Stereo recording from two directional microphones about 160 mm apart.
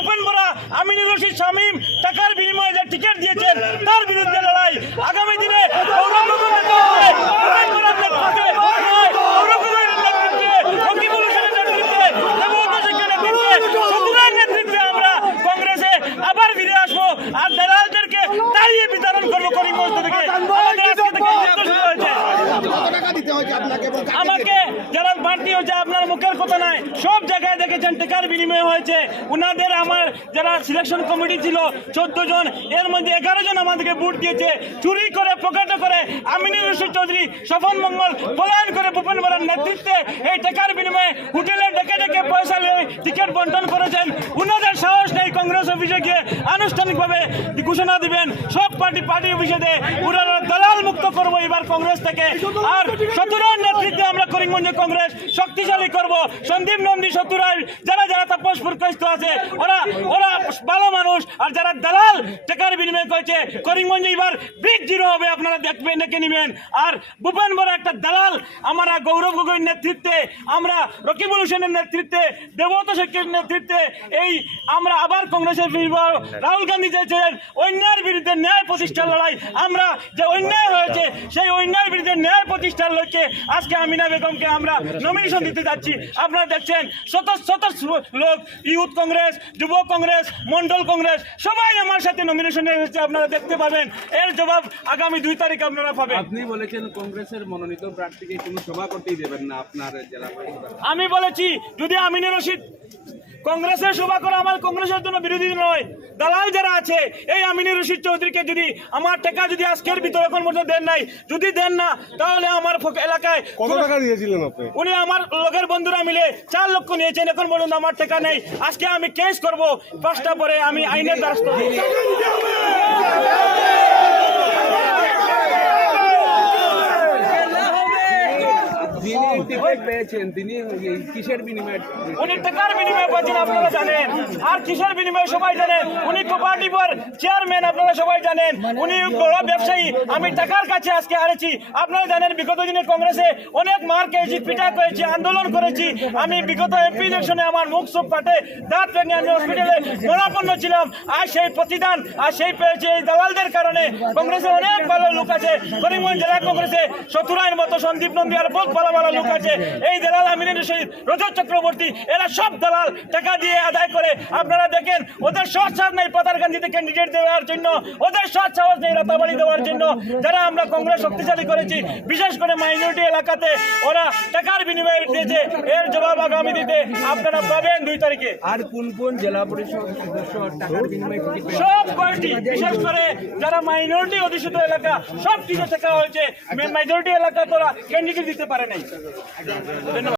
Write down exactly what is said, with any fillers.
আমিনুর রশিদ শামীম টাকার বিনিময়ে যে টিকিট দিয়েছেন তার বিরুদ্ধে লড়াই। আগামী দিনে আমরা কংগ্রেসে আবার ফিরে আসবো আর দালালদেরকে তাড়িয়ে বিতরণ করবো করিমগঞ্জ থেকে। আমাকে যারা বাড়তি হচ্ছে আপনার মুখের কথা নয়, সব জায়গায় দেখেছেন টাকার বিনিময় হয়েছে। উনাদের আমার যারা সিলেকশন কমিটি ছিল চোদ্দ জন, এর মধ্যে এগারো জন আমাদেরকে ভোট দিয়েছে। চুরি করে পকেটে করে আমিনুর রশিদ চৌধুরী, স্বপন মঙ্গল পলায়ন করে ভূপেন বরার নেতৃত্বে এই টাকার বিনিময়ে হোটেলে ডেকে ডেকে পয়সা নিয়ে টিকিট বন্টন করেছেন। উনাদের সাহস নেই কংগ্রেস অফিসে গিয়ে আনুষ্ঠানিকভাবে ঘোষণা দিবেন সব পার্টি পার্টি অফিসে দিয়ে পুরা দালাল মুক্ত করবো এবার কংগ্রেস থেকে। আর শত্রুর নেতৃত্বে আমরা করিমগঞ্জে কংগ্রেস শক্তিশালী করব। সন্দীপ নন্দী শত্রুরাই যারা যারা তাপসপুর কষ্ট আছে ওরা ওরা ভালো মানুষ, আর যারা দালাল টাকার বিনিময় করেছে করিমগঞ্জে এবার বিগ জিরো হবে, আপনারা দেখবেন দেখে নেবেন। আর ভূপেন বরা একটা দালাল, আমরা গৌরব গগৈর নেতৃত্বে, আমরা রকিবুল হোসেনের নেতৃত্বে, দেবব্রত শেখের নেতৃত্বে এই আমরা আবার কংগ্রেসে ফিরব। রাহুল গান্ধী চেয়েছিলেন অন্যায়ের বিরুদ্ধে ন্যায় প্রতিষ্ঠার লড়াই। আমরা যে অন্যায় হয়েছে সেই অন্যায়ের বিরুদ্ধে ন্যায় প্রতিষ্ঠার লক্ষ্যে আজকে আমিনা বেগমকে আমরা নমিনেশন দিতে যাচ্ছি। আপনারা দেখছেন শত শত লোক, ইউথ কংগ্রেস, যুব কংগ্রেস, মন্ডল কংগ্রেস সবাই আমার সাথে নমিনেশনে এসেছে, আপনারা দেখতে পাবেন। এর জবাব আগামী দুই তারিখ আপনারা পাবেন। আপনি বলেছেন কংগ্রেসের মনোনীত প্রার্থীকে কোনো সভা করতেই দেবেন না আপনার জেলা। আমি বলেছি যদি আমিনুর রশিদ কংগ্রেসের সভা করা আমার কংগ্রেসের জন্য বিরোধী নয়, দালাল যারা আছে এই আমিনুর রশিদ চৌধুরীকে যদি আমার টাকা যদি আজকের ভিতরে এখন পর্যন্ত দেন নাই, যদি দেন না তাহলে আমার এলাকায় কত টাকা দিয়েছিলেন আপনি? উনি আমার লগের বন্ধুরা মিলে চার লক্ষ নিয়েছেন, এখন পর্যন্ত আমার টাকা নেই। আজকে আমি কেস করব, পাঁচটা পরে আমি আইনের দ্বারস্থ হব। উনি টাকার বিনিময়ে পাচ্ছেন আপনারা জানেন, আর কিসের বিনিময়ে সবাই জানেন। উনি কোপারেটিভের চেয়ারম্যান, আপনারা সবাই জানেন। উনি বড় ব্যবসায়ী, আমি টাকার কাছে আজকে হারেছি। আপনারা জানেন বিগত দিনে কংগ্রেসে অনেক মার খেয়েছি, পিটা করেছি, আন্দোলন করেছি। আমি বিগত এমপি ইলেকশনে আমার মুখ সব কাটে দাঁত ভেঙে আমি হসপিটালে মরাপন্ন ছিলাম। আর সেই প্রতিদান আর সেই পেয়েছি এই দালালদের কারণে। কংগ্রেসে অনেক ভালো লোক আছে, করিমগঞ্জ জেলা কংগ্রেসে শত্রুরায়ের মতো সন্দীপ নন্দী আর বহুত ভালো ভালো লোক আছে। এই দালাল আমিনুর রশিদ, রজত চক্রবর্তী, এরা সব দালাল টাকা দিয়ে আদায় করে। আপনারা দেখেন ওদের সৎ সাহস নেই পাতারকান্দিতে ক্যান্ডিডেট দেওয়ার জন্য, ওদের সৎ সাহস নেই রাতাবাড়ি দেওয়ার জন্য। যারা আমরা কংগ্রেস শক্তিশালী করেছি বিশেষ করে মাইনরিটি এলাকাতে ওরা টাকার বিনিময়ে দিয়েছে। এর জবাব আগামী দিতে আপনারা পাবেন দুই তারিখে। আর কোন কোন জেলা পরিষদ সদস্য টাকার বিনিময়ে সব পার্টি, বিশেষ করে যারা মাইনরিটি অধ্যুষিত এলাকা সব কিছু টাকা হয়েছে। মেজরিটি এলাকা তোরা ক্যান্ডিডেট দিতে পারে নাই। ধন্যবাদ।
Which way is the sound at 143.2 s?
Centre (ahead or behind).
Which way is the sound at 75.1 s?
40° right (ahead or behind).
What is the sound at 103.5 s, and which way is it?
A man's voice, 10° right (ahead or behind).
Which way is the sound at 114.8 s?
10° right (ahead or behind).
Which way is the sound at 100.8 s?
5° right (ahead or behind).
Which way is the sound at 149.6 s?
Centre (ahead or behind).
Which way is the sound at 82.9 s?
30° right (ahead or behind).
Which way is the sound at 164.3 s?
Centre (ahead or behind).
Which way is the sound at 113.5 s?
45° left (ahead or behind).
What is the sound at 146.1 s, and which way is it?
A man's voice, centre (ahead or behind).